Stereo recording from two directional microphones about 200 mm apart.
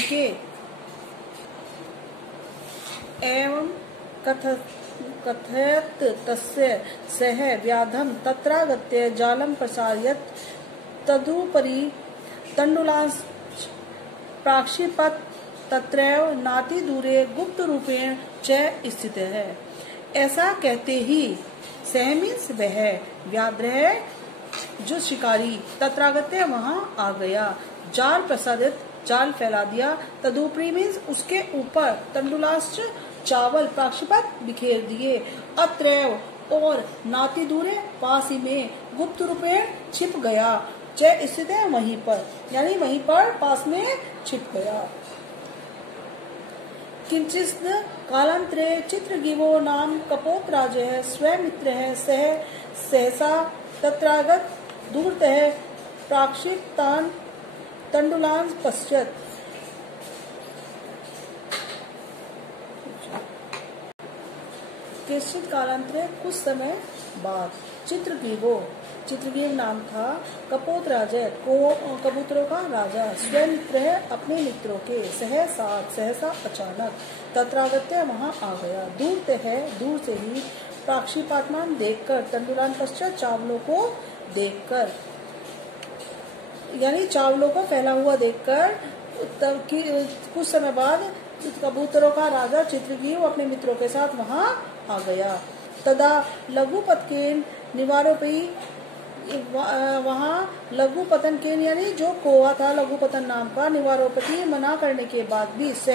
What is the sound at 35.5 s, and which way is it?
A woman's voice, 20° right (ahead or behind).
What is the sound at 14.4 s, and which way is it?
A woman's voice, 20° right (ahead or behind).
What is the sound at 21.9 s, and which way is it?
A woman's voice, 20° right (ahead or behind).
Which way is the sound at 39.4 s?
20° right (ahead or behind).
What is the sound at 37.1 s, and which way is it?
A woman's voice, 25° right (ahead or behind).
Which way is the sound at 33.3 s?
20° right (ahead or behind).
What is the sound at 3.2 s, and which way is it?
Speech, 25° right (ahead or behind).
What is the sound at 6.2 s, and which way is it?
A woman's voice, 20° right (ahead or behind).